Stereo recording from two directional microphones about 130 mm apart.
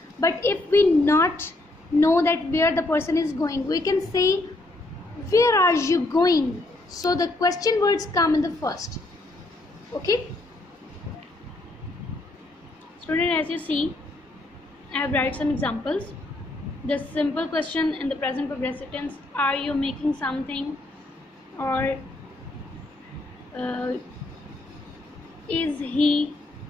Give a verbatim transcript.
But if we not know that where the person is going, we can say, where are you going? So the question words come in the first. Okay. Student, as you see, I have write some examples. The simple question in the present progressive tense, are you making something, or uh, is he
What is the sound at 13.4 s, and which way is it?
A woman's voice, 10° left (ahead or behind).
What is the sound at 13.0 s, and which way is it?
Speech, 10° left (ahead or behind).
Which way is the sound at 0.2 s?
20° left (ahead or behind).